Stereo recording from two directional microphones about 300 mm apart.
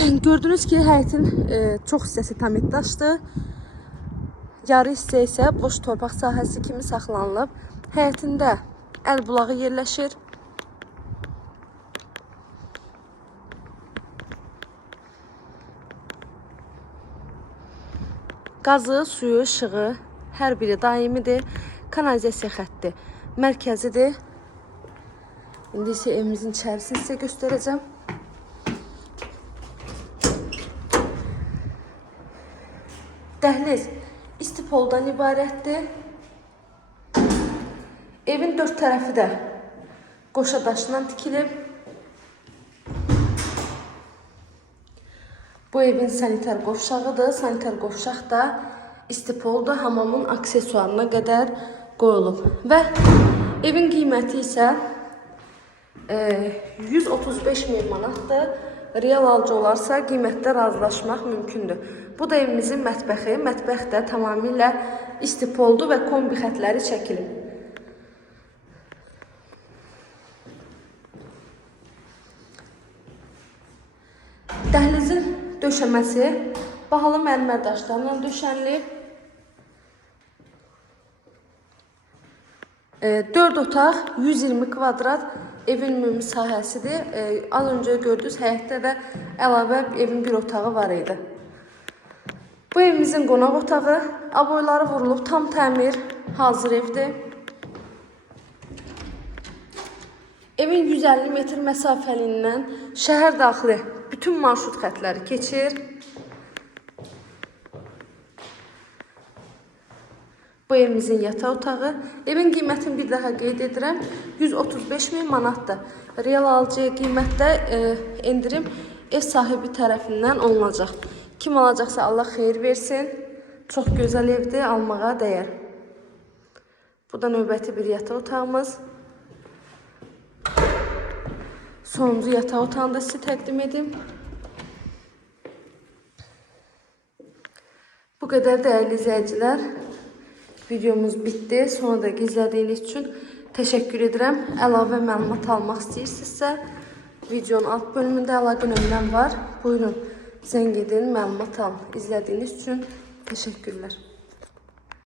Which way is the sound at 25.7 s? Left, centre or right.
Centre.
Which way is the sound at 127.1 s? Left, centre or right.
Centre.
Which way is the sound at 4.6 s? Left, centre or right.
Centre.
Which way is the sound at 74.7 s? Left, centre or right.
Centre.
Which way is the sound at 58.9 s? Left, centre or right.
Centre.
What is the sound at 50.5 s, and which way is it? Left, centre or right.
A woman's voice, right.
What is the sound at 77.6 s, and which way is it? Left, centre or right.
A woman's voice, centre.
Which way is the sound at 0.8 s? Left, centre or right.
Centre.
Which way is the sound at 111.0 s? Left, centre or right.
Centre.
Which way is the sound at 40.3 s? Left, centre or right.
Centre.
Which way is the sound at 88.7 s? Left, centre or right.
Centre.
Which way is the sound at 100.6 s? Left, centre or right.
Right.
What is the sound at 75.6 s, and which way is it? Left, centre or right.
A woman's voice, centre.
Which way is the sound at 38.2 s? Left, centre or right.
Centre.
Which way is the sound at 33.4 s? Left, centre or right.
Centre.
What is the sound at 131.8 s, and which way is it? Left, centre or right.
A woman's voice, centre.